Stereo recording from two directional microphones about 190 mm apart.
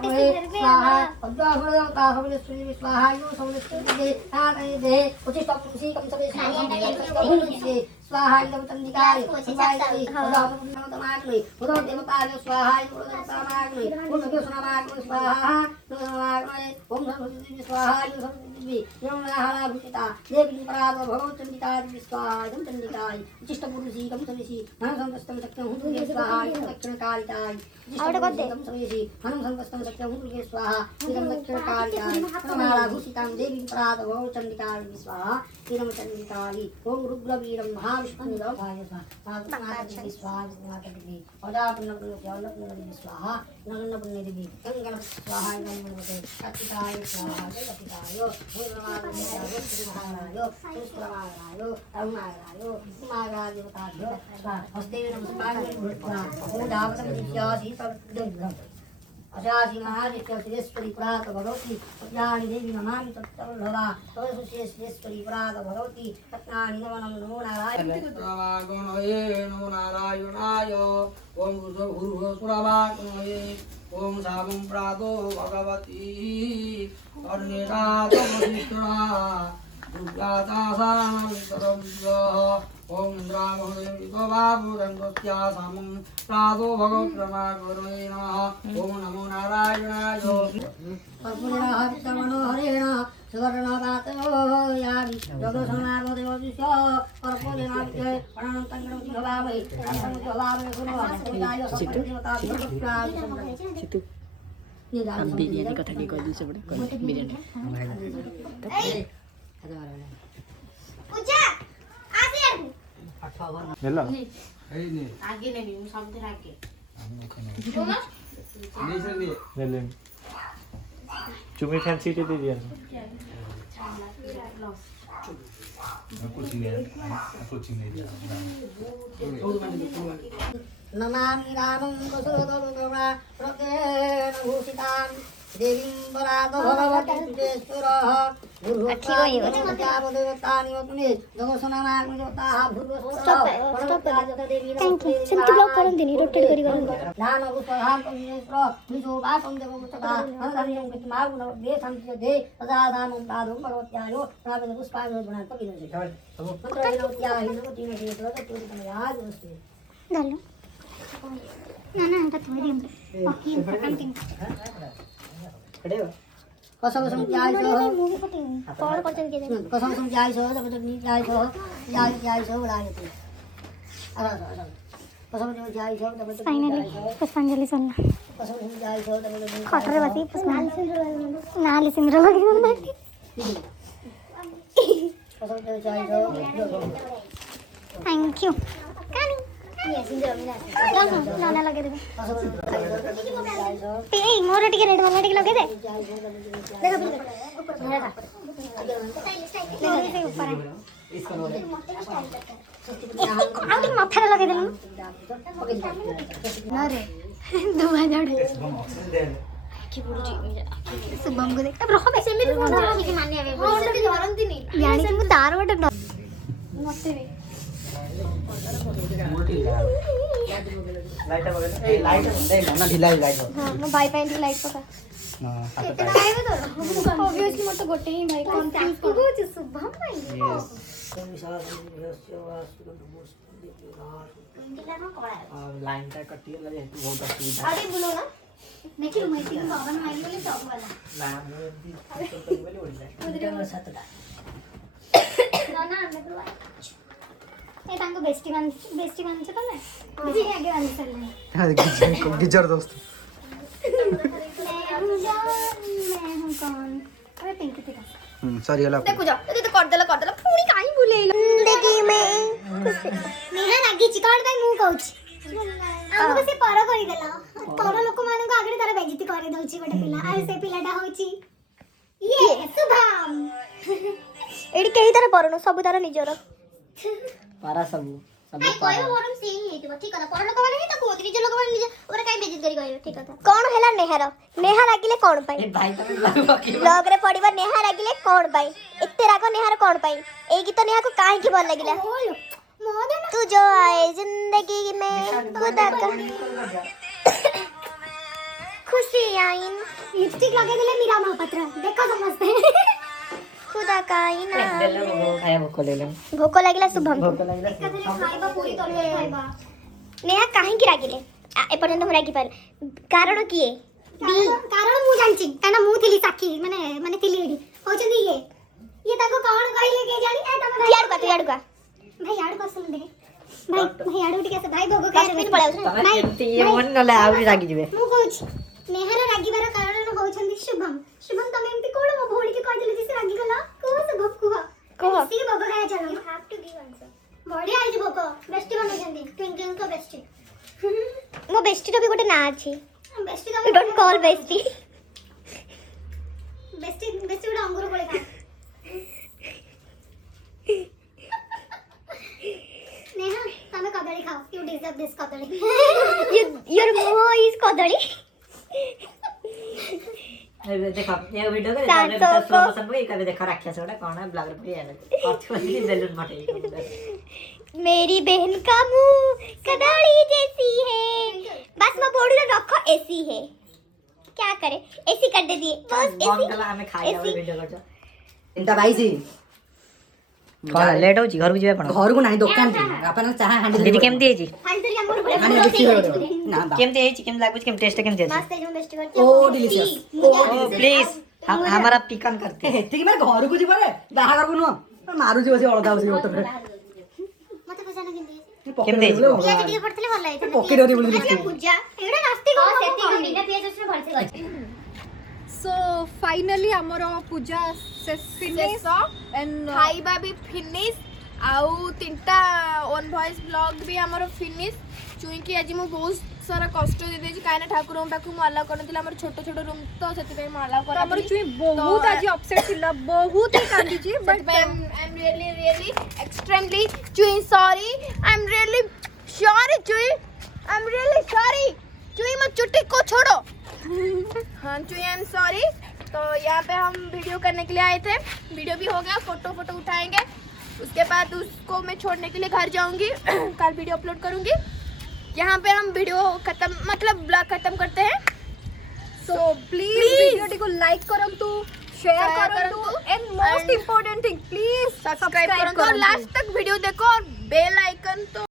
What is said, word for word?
स्वाहा स्वाहा यो समस्तुते आकये दे उचिष्टं तुलसी कम सबे स्वाहा इदं चंडिकाय स्वाहाय रामपुण्यमतमाग्नि पुरो देवताय स्वाहाय पुरो देवतामाग्नि पुरो देवसनामाग्नि स्वाहा नमोमाग्नि ओम नमः स्वाहा यो समस्तुते योमनाहला भूषिता देवी पराव भगवत चंडिकाय स्वाहा इदं चंडिकाय उचिष्टं तुलसी कम सबे हनं संकष्टं सत्यं हुतुगे स्वाहा इदं दक्षिणकालिकाय उचिष्टं सबे हनं संकष्टं सत्यं हुतुगे स्वाहा इदं दक्षिणकालिकाय नमोमाला भूषितां देवी पराव भगवत चंडिकाय स्वाहा इदं चंडिकाय ओम रुद्रवीरं महा विष्णुदेवाय स्वाहा माता स्वाहा माता देवी अजापुण्य पुण्य स्वाहा नन्न पुण्य देवी गंगण स्वाहा गंगणवते अतिकाय स्वाहा अतिकाय भूर्णवाय महाराय पुष्पवाय अरुणाय मागा देवताभ्यो स्वाहा हस्तेन नमस्कारं भूत्वा ओदावतं दिव्यासी तद्दग्धम् अजाधि महादित्य श्रेष्ठरी प्रात भगवती सत्यानि देवी नमामि तत्तवल्लभा तव श्रेष्ठरी प्रात भगवती सत्यानि नमनं नमो नारायण सुरवागणये नमो नारायणाय ओम गुरुः सुरवागणये ओम सामं प्रातो भगवती कर्णेशातमधिष्ठा दुर्गादासानन्तरं ओम इंद्रामहोदयमितोबाबुदन्तस्या सामं प्रातो भगवत्प्रमागुरुवे नमः ओम नमो नारायणाय कर्पूरहारितमनोहरेण सुवर्णपातो यामि योगसमार्गदेवोदिष्य कर्पूरेणाभिजय अनन्तङ्गं भवामि अनन्तं भवामि गुरुवाय सर्वदेवताभ्यो चित्तु बिरयानी कथा के कहि दिन्छ बडे बिरयानी पूजा हेलो आगे नहीं मैं सब दिन आगे नहीं सर नहीं ले ले चुमी फैंसी दे दिया नमामि रामं वसुदेवगुणा प्रकेण भूषितां देवीं वराद भगवती सुरेश्वरः गुरुवत्तानि वक्ने जगसनामाग्नि देवताः भूर्वस्वरः परमत्याजत देवी नमस्ते सेंटी ब्लॉक करन दिनी रोटेट करी करन नाम गुसहां परमेश्वर निजो वासं देवमुतता अनधर्यं कृतमागुण दे शांति दे अजादामं पादं भगवत्यायो प्रावेद पुष्पाणि गुणान् पविनो से सब मंत्रयाहि नमति नमति तत्तुरितं याद नमस्ते डालो ना ना हटा थोड़ी देर ओके पेंटिंग खड़े हो कसम कसम जाय सो मूवी कटिंग कॉल करते के कसम कसम जाय सो जब जब जाय सो जाय जाय सो उड़ाने थे अरे अरे कसम कसम जाय सो जब जब फाइनली पुष्पांजलि सुनना कसम कसम जाय सो जब जब खटरे बसी पुष्पांजलि नाली सिंदूर लगे कसम कसम जाय सो थैंक यू कानी ये सिंदूर मिला ना ना लगे दे ए मोर टिके रेड वाला टिके लगे दे देखो मेरा स्टाइल ऊपर है इसको लो आउट माथा लगे दे ना रे दुआ जड़े की बुझी शुभम को देख रहो वैसे मेरे को की माने आवे धरंती नहीं यानी कि तार बट मते भी लाइट वगैरह ए लाइट दे ना ढिला लाइट हां मैं भाई पे लाइट पका हां कितना आए तो ऑब्वियसली मत गोटे ही भाई कंफ्यूज कर कुछ शुभम भाई यस लाइन का कटी लगे तू बहुत अच्छी अरे बोलो ना देखिए मैं तीन बावन माइल वाले टॉप वाला लाइन में भी तो पहले बोल रहा है उधर सातटा ना ना मैं तो ए तांको बेस्टी मान बेस्टी मान छ तमे जी आगे मान चलले हां गिजर गिजर दोस्त मैं हूं जान मैं हूं कौन अरे पिंकी थे हम सॉरी होला देखो जा ये तो कर देला कर देला पूरी काई भूलेला देखी मैं मेरा लागी चिकाड भाई मु कहूछ हमको से पर करी देला तोर लोक मान को आगे तार बेइज्जती करी दउची गोटे पिला आ से पिलाटा होची ये शुभम एडी केही तार परनो सब तार निजर पारा सब सब कोयो वरम सेही हेतबो ठीक कथा पर लोक माने ही त को निज लोक माने निज ओरे काई बेइज्जत करी कहयो ठीक कथा कोन हैला नेहार नेहा लागिले कोन पाई ए भाई तमे ब्लॉग रे पडिबा नेहा लागिले कोन पाई एते राग नेहार कोन पाई ए गीत नेहा को काहे की भल लागिला तू जो आए जिंदगी में खुदा का खुशी आइन लिपस्टिक लगा देले मीरा महापात्र देखो समझते खुदा का आईना देले वो खाया भोक लेले भोक लागिला शुभम भोक लागिला खाइबा पूरी तले खाइबा नेहा काहे की रागिले ए पर्यंत हम रागी पर कारण किए बी कारण मु जानची काना मु थिली साखी माने माने थिली एडी होचंदी ये ये ताको कोन कहले के जानी ए तम यार का यार का भाई यार को सुन दे भाई भाई यार उठी कैसे भाई भोग खाए में पड़ाउ भाई ये मन नले आवरी रागी दिबे मु कहूछ नेहार रागीबार कारण होचंदी शुभम शुभम तमे एमती कोन मो भोली के कह दिले से रागी गला को शुभम कुह को सी भोग खाए चलो you have to give answer body eyes भोग बेस्टी बन जंदी ट्विंकलिंग को बेस्टी मो बेस्टी तो भी गोटे ना अछि बेस्टी तो don't call bestie bestie bestie उडा अंगुर कोले खा नेहा तमे कदली खाओ you deserve this Kadali your मोह इज कदली अरे देखो ये वीडियो करे तारे तो सब को एक देखा रखिया छोड़ा कौन है ब्लॉगर पे है और छोटी बेलून मटे मेरी बहन का मुंह कदली जैसी है बस मैं बोल रहा रखो ऐसी है क्या करे ऐसी कर दे दिए बस ऐसी गला हमें खाया वीडियो कर इंता भाई जी कौन लेट हो जी घर को जीवे पण घर को नाही दुकान पे अपन चाहा हांडी दीदी केमती है जी हांडी तरी हमर बड़ा ना केमती है जी केम लागुच केम टेस्ट केम दे मस्त एकदम बेस्ट करते ओ डिलीशियस ओ प्लीज हम हमारा पिकन करते हैं ठीक है घर को जीवे रे बाहा कर बनो मारू जी बसी अलदा बसी ऑटो पे मते पसंद केमती केम दे जी पियाज टिके पड़तले भल लाइते पॉकेट ओरी बोली पूजा एडा नास्ती को सेती को बिना पियाज से भल से गछ सो फाइनली हमरो पूजा से फिनिश एंड खाइबा भी फिनिश आउ तीनटा ओन वॉइस ब्लॉग भी हमरो फिनिश चुईकी आज मु बहुत सारा कष्ट दे देजी कायना ठाकुर पाखु मु अल्लाह करनतिला हमर छोटो छोटो रूम तो सेति पे मु अल्लाह कर हमर चुई बहुत आज अपसेट थिला बहुत ही कांदी जी but I am really really extremely चुई sorry I am really sorry चुई आई एम रियली सॉरी चुई मत चुट्टी को छोड़ो हाँ चुई आई एम सॉरी तो यहाँ पे हम वीडियो करने के लिए आए थे वीडियो भी हो गया फोटो फोटो उठाएंगे उसके बाद उसको मैं छोड़ने के लिए घर जाऊंगी कल वीडियो अपलोड करूंगी यहाँ पे हम वीडियो खत्म मतलब ब्लॉग खत्म करते हैं सो प्लीज वीडियो को लाइक करो तू शेयर करो and most important thing please subscribe करो लास्ट तक वीडियो देखो और बेल आइकन तो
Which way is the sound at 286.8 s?
5° left (ahead or behind).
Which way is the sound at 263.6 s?
25° right (ahead or behind).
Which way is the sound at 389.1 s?
25° right (ahead or behind).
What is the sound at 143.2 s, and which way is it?
A woman's voice, 30° left (ahead or behind).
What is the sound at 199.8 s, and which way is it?
A child's voice, 40° left (ahead or behind).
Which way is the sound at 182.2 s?
10° right (ahead or behind).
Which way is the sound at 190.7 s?
25° left (ahead or behind).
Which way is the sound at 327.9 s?
30° left (ahead or behind).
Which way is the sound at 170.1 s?
25° left (ahead or behind).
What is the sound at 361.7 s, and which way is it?
A woman's voice, 10° left (ahead or behind).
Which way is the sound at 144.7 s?
20° left (ahead or behind).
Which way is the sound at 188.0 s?
10° left (ahead or behind).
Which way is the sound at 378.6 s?
20° right (ahead or behind).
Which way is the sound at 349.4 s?
10° left (ahead or behind).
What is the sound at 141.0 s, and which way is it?
Speech, 20° right (ahead or behind).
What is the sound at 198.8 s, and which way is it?
Speech, 25° left (ahead or behind).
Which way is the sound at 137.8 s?
Centre (ahead or behind).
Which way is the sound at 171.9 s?
20° left (ahead or behind).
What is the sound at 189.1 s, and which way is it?
Children playing, 5° left (ahead or behind).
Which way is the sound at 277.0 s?
40° left (ahead or behind).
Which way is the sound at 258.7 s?
Centre (ahead or behind).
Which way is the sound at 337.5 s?
5° left (ahead or behind).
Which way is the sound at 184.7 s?
20° right (ahead or behind).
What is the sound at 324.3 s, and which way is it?
A child's voice, 35° left (ahead or behind).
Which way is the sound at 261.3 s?
10° left (ahead or behind).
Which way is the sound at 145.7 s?
35° left (ahead or behind).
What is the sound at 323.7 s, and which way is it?
A child's voice, 10° left (ahead or behind).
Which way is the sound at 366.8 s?
5° left (ahead or behind).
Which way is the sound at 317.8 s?
20° right (ahead or behind).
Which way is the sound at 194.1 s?
10° left (ahead or behind).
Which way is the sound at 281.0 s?
40° left (ahead or behind).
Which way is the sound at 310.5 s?
10° left (ahead or behind).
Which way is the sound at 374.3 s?
5° left (ahead or behind).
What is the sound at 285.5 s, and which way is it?
Speech, 30° left (ahead or behind).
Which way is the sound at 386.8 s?
5° left (ahead or behind).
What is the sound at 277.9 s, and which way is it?
A woman's voice, 5° left (ahead or behind).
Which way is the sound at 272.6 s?
40° left (ahead or behind).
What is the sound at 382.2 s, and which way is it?
Speech, 20° right (ahead or behind).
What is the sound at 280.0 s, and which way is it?
Speech, 20° left (ahead or behind).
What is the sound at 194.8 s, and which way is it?
A woman's voice, 5° right (ahead or behind).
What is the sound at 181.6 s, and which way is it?
A woman's voice, 10° left (ahead or behind).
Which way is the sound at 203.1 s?
10° left (ahead or behind).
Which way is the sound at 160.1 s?
15° left (ahead or behind).